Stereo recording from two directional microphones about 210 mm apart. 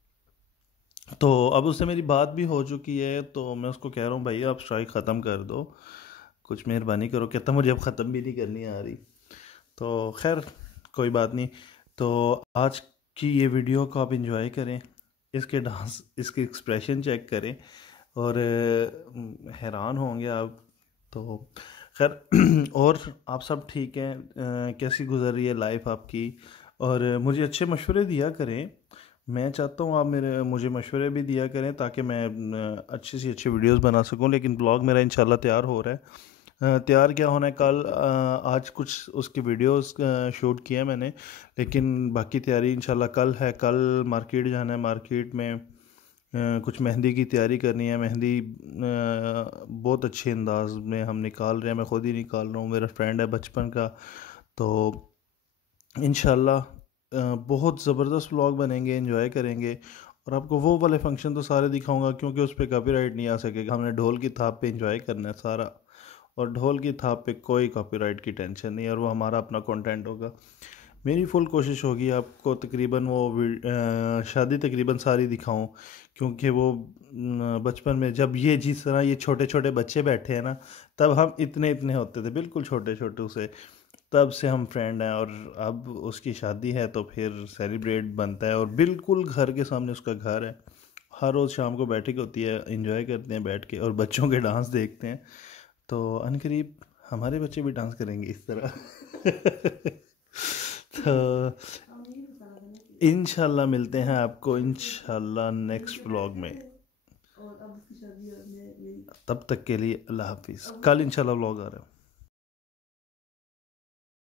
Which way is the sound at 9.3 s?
30° left (ahead or behind).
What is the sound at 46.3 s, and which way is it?
Speech, 35° left (ahead or behind).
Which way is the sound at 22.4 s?
40° left (ahead or behind).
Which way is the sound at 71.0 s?
35° left (ahead or behind).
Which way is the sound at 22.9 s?
25° left (ahead or behind).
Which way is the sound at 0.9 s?
30° left (ahead or behind).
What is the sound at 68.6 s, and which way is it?
Speech, 35° left (ahead or behind).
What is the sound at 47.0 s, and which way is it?
Speech, 45° left (ahead or behind).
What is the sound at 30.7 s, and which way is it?
Speech, 25° left (ahead or behind).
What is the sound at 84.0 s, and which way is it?
Speech, 30° left (ahead or behind).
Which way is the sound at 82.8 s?
45° left (ahead or behind).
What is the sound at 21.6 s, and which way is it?
Speech, 25° left (ahead or behind).